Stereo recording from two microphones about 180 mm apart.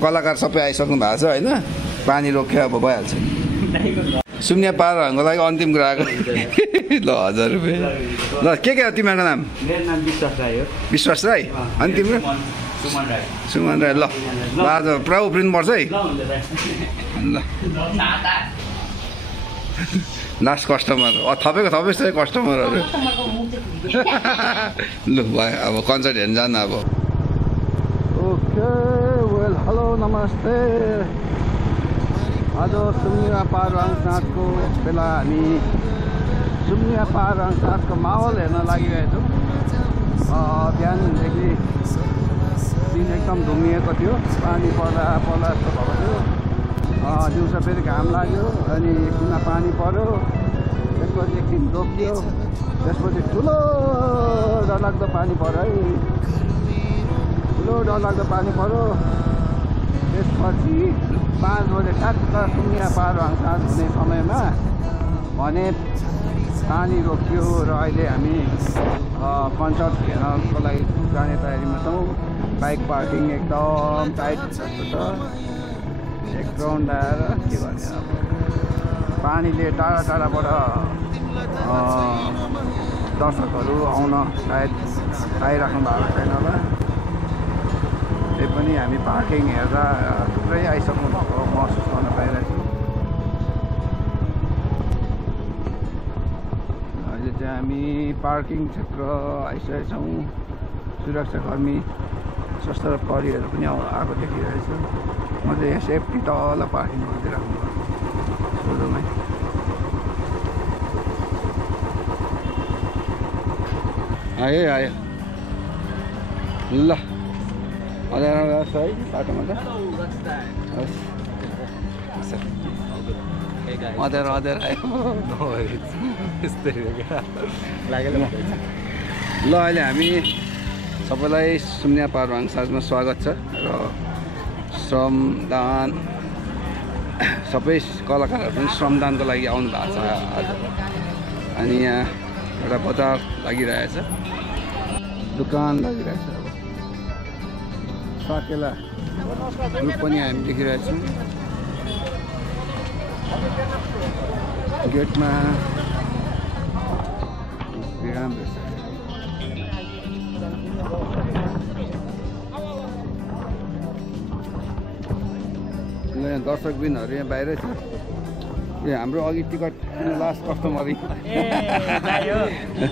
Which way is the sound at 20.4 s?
10° left (ahead or behind).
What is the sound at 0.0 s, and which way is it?
A man's voice, 15° left (ahead or behind).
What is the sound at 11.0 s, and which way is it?
A man's voice, centre (ahead or behind).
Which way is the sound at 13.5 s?
5° right (ahead or behind).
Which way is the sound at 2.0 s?
Centre (ahead or behind).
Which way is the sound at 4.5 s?
Centre (ahead or behind).